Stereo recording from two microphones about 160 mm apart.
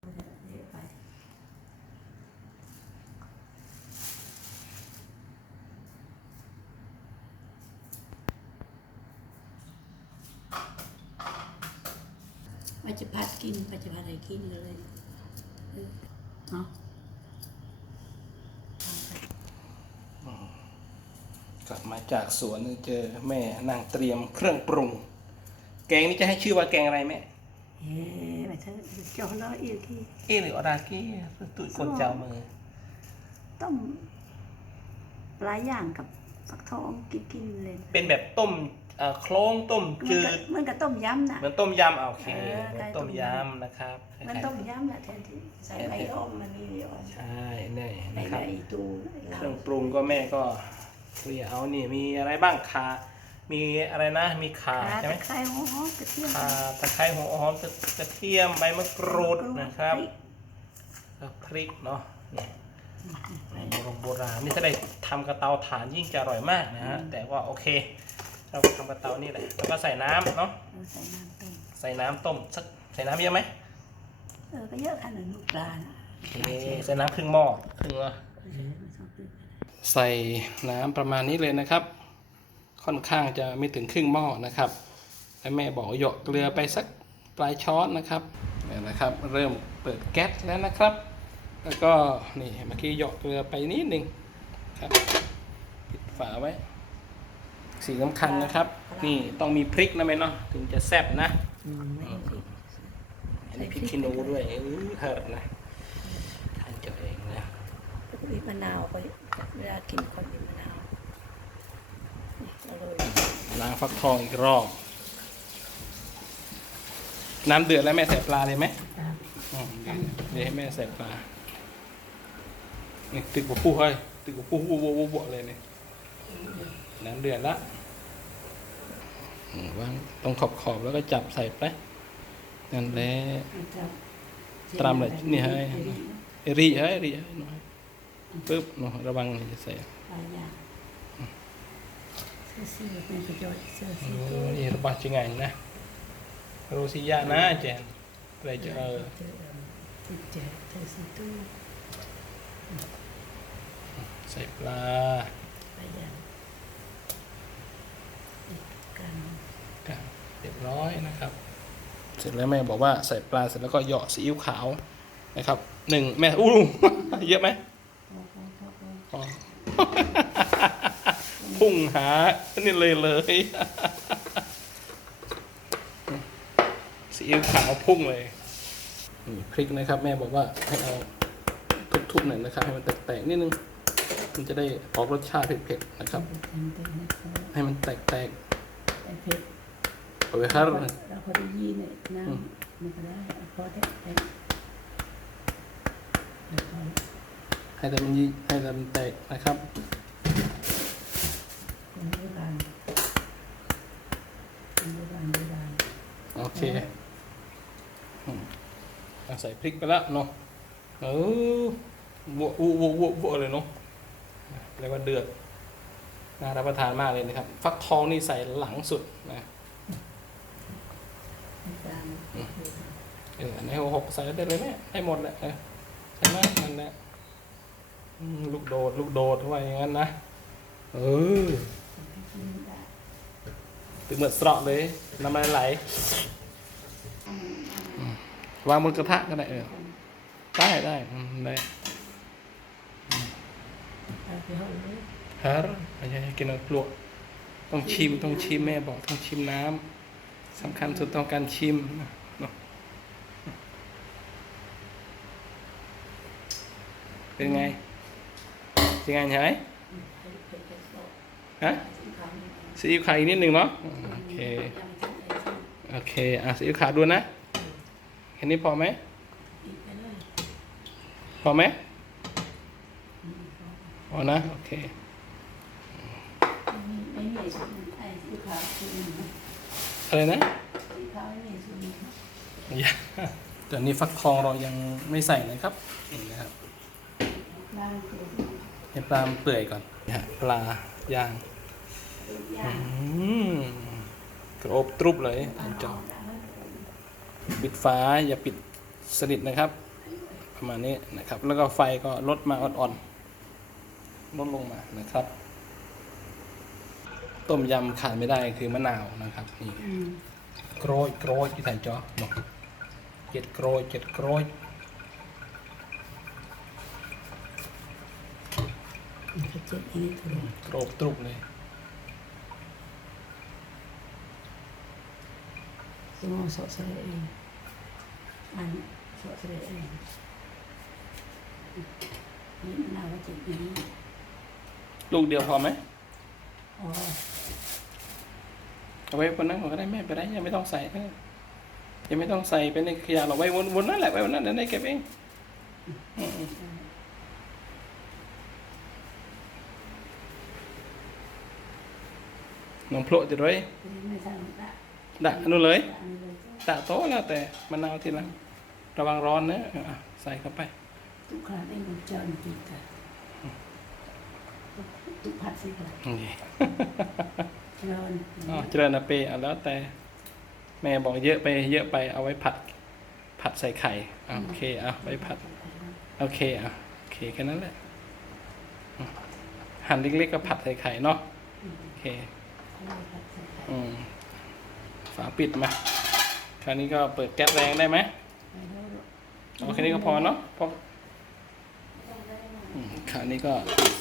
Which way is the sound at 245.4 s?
Centre (ahead or behind).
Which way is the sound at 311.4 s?
5° left (ahead or behind).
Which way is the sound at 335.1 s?
5° right (ahead or behind).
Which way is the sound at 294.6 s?
5° left (ahead or behind).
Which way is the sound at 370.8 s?
5° right (ahead or behind).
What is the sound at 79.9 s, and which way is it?
A man's voice, 5° left (ahead or behind).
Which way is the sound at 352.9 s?
5° right (ahead or behind).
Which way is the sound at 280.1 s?
5° left (ahead or behind).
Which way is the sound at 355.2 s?
5° right (ahead or behind).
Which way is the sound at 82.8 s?
5° left (ahead or behind).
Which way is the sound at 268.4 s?
Centre (ahead or behind).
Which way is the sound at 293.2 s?
5° left (ahead or behind).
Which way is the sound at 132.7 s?
Centre (ahead or behind).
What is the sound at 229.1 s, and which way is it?
Speech, 5° left (ahead or behind).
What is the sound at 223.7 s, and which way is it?
Speech, centre (ahead or behind).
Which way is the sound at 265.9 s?
10° left (ahead or behind).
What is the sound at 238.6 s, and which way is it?
A man's voice, centre (ahead or behind).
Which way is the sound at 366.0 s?
Centre (ahead or behind).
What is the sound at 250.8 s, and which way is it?
A man's voice, 5° right (ahead or behind).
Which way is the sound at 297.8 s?
5° left (ahead or behind).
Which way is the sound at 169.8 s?
Centre (ahead or behind).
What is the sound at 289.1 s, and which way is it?
Speech, 5° left (ahead or behind).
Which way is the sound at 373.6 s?
5° right (ahead or behind).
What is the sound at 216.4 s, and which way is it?
Speech, 10° left (ahead or behind).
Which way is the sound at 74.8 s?
15° right (ahead or behind).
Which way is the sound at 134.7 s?
Centre (ahead or behind).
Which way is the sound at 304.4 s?
Centre (ahead or behind).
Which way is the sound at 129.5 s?
5° left (ahead or behind).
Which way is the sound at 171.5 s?
5° left (ahead or behind).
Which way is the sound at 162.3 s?
Centre (ahead or behind).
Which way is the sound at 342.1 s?
5° right (ahead or behind).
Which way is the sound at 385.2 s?
5° right (ahead or behind).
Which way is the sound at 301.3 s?
5° left (ahead or behind).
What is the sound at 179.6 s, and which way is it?
Speech, centre (ahead or behind).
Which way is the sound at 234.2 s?
10° left (ahead or behind).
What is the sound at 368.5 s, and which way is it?
Speech, 5° right (ahead or behind).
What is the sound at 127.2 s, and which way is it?
Speech, 5° left (ahead or behind).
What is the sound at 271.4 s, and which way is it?
Speech, centre (ahead or behind).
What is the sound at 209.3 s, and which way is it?
Speech, centre (ahead or behind).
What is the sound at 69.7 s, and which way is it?
Speech, 10° right (ahead or behind).